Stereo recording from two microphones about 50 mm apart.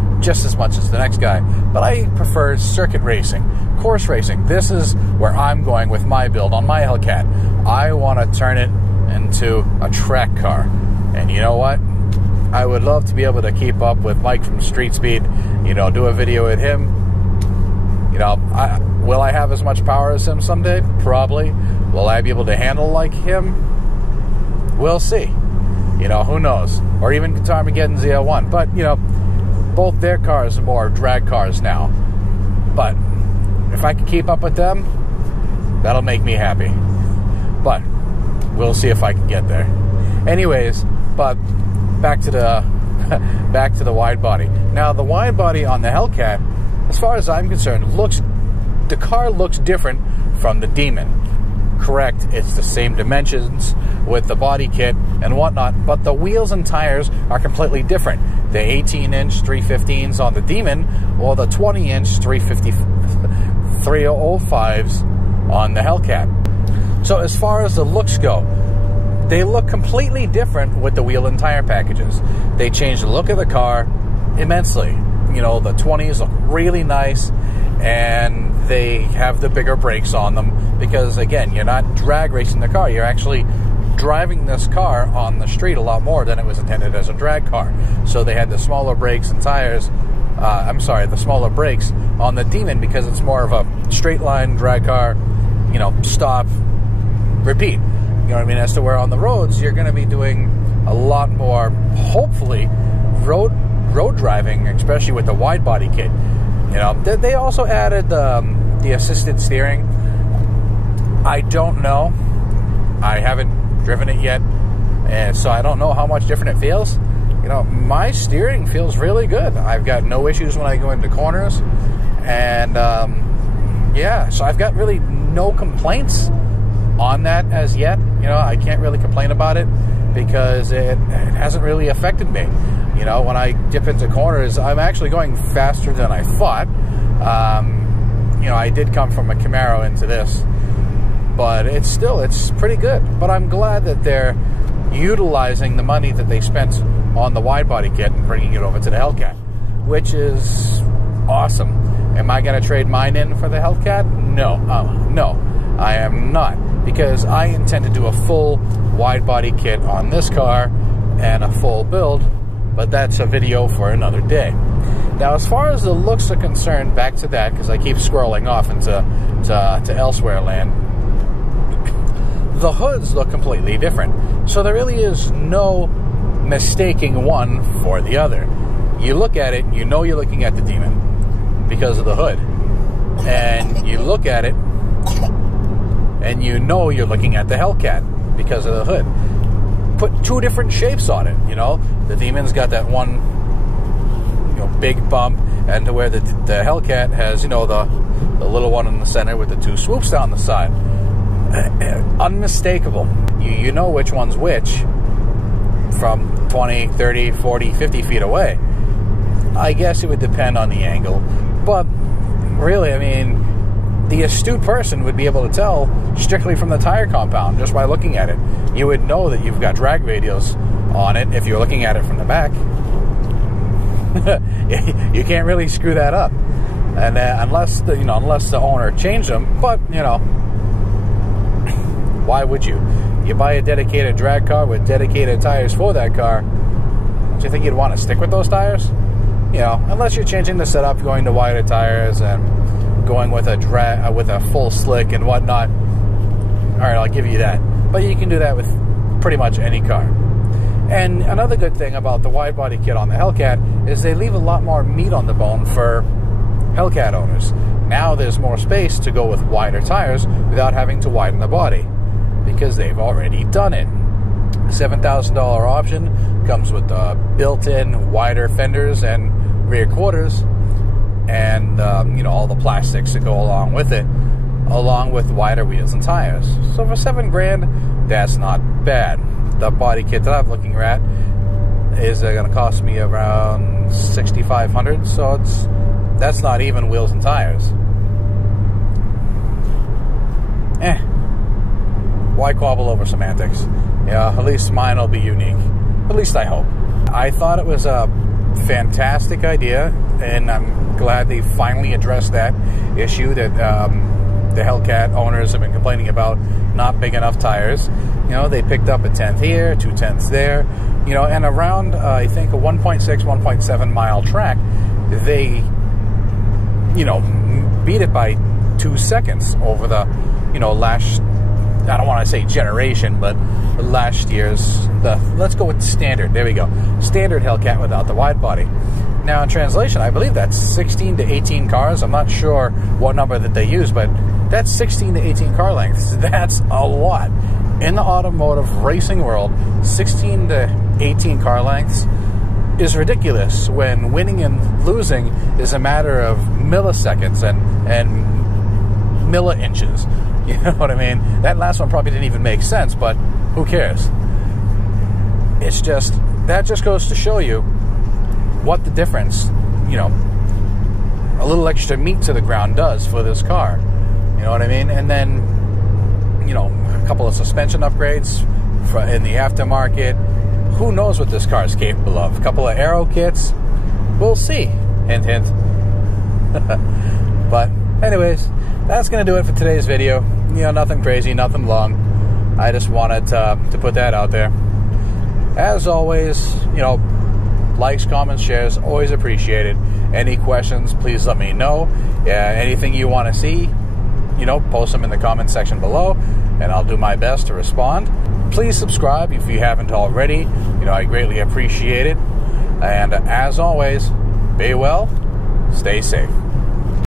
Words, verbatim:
just as much as the next guy, but I prefer circuit racing, course racing. This is where I'm going with my build on my Hellcat. I want to turn it into a track car, and you know what? I would love to be able to keep up with Mike from Street Speed, you know, do a video with him. You know, I, will I have as much power as him someday? Probably. Will I be able to handle like him? We'll see. You know, who knows? Or even Guitar Armageddon Z L one. But, you know, both their cars are more drag cars now. But if I can keep up with them, that'll make me happy. But we'll see if I can get there. Anyways, but back to the back to the wide body. Now, the wide body on the Hellcat, as far as I'm concerned, looks the car looks different from the Demon. Correct, it's the same dimensions with the body kit and whatnot, but the wheels and tires are completely different. The eighteen inch three fifteens on the Demon, or the twenty inch three oh fives on the Hellcat. So as far as the looks go, they look completely different with the wheel and tire packages. They change the look of the car immensely. You know, the twenties look really nice, and they have the bigger brakes on them because, again, you're not drag racing the car. You're actually driving this car on the street a lot more than it was intended as a drag car. So they had the smaller brakes and tires, uh, I'm sorry, the smaller brakes on the Demon because it's more of a straight line drag car, you know, stop, repeat. You know what I mean? As to where on the roads, you're going to be doing a lot more, hopefully, road road driving, especially with the wide body kit. You know, they also added the, um, the assisted steering. I don't know. I haven't driven it yet, and so I don't know how much different it feels. You know, my steering feels really good. I've got no issues when I go into corners, and um, yeah, so I've got really no complaints on that as yet. You know, I can't really complain about it because it, it hasn't really affected me. You know, when I dip into corners, I'm actually going faster than I thought. Um, you know, I did come from a Camaro into this, but it's still, it's pretty good. But I'm glad that they're utilizing the money that they spent on the wide body kit and bringing it over to the Hellcat, which is awesome. Am I going to trade mine in for the Hellcat? No, uh, no, I am not, because I intend to do a full wide body kit on this car and a full build. But that's a video for another day. Now, as far as the looks are concerned, back to that, because I keep scrolling off into to, to elsewhere land, the hoods look completely different. So there really is no mistaking one for the other. You look at it, you know you're looking at the Demon because of the hood. And you look at it, and you know you're looking at the Hellcat because of the hood. Put two different shapes on it, you know. The Demon's got that one, you know, big bump, and to where the, the Hellcat has, you know, the, the little one in the center with the two swoops down the side. Uh, unmistakable. You, you know which one's which from twenty, thirty, forty, fifty feet away. I guess it would depend on the angle, but really, I mean, the astute person would be able to tell strictly from the tire compound, just by looking at it. You would know that you've got drag radius on it if you're looking at it from the back. You can't really screw that up, and uh, unless the, you know, unless the owner changed them. But you know, why would you? You buy a dedicated drag car with dedicated tires for that car. Do you think you'd want to stick with those tires? You know, unless you're changing the setup, going to wider tires and going with a drag uh, with a full slick and whatnot. All right, I'll give you that. But you can do that with pretty much any car. And another good thing about the wide body kit on the Hellcat is they leave a lot more meat on the bone for Hellcat owners. Now there's more space to go with wider tires without having to widen the body, because they've already done it. seven thousand dollar option comes with the built-in wider fenders and rear quarters, and um, you know, all the plastics that go along with it, along with wider wheels and tires. So for seven grand, that's not bad. The body kit that I'm looking at is uh, going to cost me around sixty-five hundred dollars, so it's that's not even wheels and tires. Eh. Why quabble over semantics? Yeah, at least mine will be unique. At least I hope. I thought it was a fantastic idea, and I'm glad they finally addressed that issue that um, the Hellcat owners have been complaining about, not big enough tires. You know, they picked up a tenth here, two tenths there, you know, and around, uh, I think, a one point six, one point seven mile track, they, you know, beat it by two seconds over the, you know, last, I don't want to say generation, but last year's, the let's go with standard, there we go, standard Hellcat without the wide body. Now, in translation, I believe that's sixteen to eighteen cars. I'm not sure what number that they use, but that's sixteen to eighteen car lengths. That's a lot. In the automotive racing world, sixteen to eighteen car lengths is ridiculous when winning and losing is a matter of milliseconds and, and milli-inches. You know what I mean? That last one probably didn't even make sense, but who cares? It's just, that just goes to show you what the difference, you know, a little extra meat to the ground does for this car. You know what I mean? And then, you know, a couple of suspension upgrades for, in the aftermarket. Who knows what this car is capable of? A couple of aero kits. We'll see. Hint, hint. But anyways, that's going to do it for today's video. You know, nothing crazy, nothing long. I just wanted to, to put that out there. As always, you know, likes, comments, shares, always appreciated. Any questions, please let me know. Yeah, anything you want to see, you know, post them in the comment section below, and I'll do my best to respond. Please subscribe if you haven't already. You know, I greatly appreciate it. And as always, be well, stay safe.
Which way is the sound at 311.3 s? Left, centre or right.
Right.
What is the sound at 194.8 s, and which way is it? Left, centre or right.
Speech, right.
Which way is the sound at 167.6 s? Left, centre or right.
Right.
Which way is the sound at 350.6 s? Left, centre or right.
Right.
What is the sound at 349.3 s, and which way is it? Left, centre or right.
Speech, right.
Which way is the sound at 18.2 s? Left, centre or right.
Right.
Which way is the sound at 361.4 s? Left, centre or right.
Right.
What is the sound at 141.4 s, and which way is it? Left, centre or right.
Speech, right.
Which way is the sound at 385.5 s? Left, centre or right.
Right.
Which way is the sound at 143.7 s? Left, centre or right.
Right.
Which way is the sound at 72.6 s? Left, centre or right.
Right.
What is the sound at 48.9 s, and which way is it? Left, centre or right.
Speech, right.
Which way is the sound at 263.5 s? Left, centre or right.
Right.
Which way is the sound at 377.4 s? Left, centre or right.
Right.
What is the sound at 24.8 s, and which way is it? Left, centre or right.
Speech, right.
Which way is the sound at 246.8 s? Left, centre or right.
Right.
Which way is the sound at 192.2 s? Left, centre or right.
Right.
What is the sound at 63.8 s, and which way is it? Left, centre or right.
Speech, right.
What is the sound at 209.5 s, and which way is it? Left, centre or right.
Speech, right.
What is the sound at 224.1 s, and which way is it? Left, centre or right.
Speech, right.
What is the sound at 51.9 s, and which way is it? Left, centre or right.
Speech, right.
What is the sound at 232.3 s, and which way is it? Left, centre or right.
Speech, right.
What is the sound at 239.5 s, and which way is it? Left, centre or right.
Speech, right.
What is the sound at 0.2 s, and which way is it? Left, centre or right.
Speech, right.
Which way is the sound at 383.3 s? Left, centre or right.
Right.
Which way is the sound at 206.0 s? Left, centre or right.
Right.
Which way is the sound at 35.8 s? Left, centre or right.
Right.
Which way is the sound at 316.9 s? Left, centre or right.
Right.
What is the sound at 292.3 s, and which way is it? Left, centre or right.
Speech, right.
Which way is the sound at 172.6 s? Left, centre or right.
Right.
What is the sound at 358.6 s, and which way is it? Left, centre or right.
Speech, right.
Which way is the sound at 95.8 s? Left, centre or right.
Right.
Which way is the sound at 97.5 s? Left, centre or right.
Right.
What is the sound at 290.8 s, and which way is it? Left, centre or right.
Vehicle, right.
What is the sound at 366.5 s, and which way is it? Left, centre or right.
Speech, right.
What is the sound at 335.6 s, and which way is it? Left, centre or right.
Speech, right.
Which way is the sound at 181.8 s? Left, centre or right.
Right.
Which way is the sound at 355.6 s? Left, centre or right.
Right.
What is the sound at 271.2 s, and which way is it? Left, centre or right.
Speech, right.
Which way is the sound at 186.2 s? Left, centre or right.
Right.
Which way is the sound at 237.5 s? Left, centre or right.
Right.